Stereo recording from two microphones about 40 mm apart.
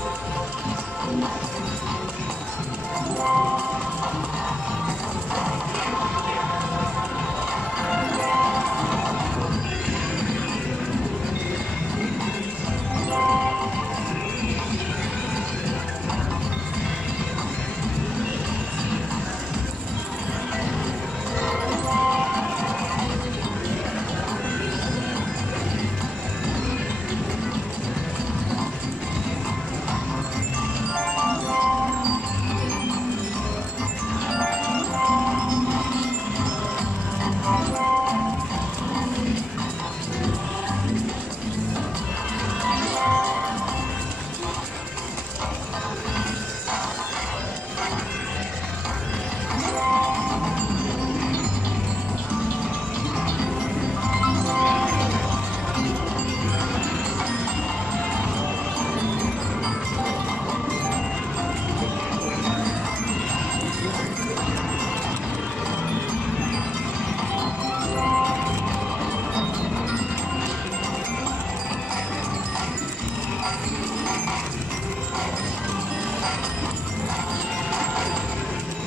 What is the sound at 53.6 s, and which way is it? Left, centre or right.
Music, centre.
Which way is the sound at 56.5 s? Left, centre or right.
Centre.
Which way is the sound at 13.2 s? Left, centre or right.
Centre.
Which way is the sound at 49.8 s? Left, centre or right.
Centre.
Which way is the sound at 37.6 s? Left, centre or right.
Right.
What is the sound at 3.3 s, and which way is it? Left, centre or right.
Music, centre.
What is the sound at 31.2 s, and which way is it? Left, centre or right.
Music, centre.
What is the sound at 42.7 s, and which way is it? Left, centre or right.
Music, right.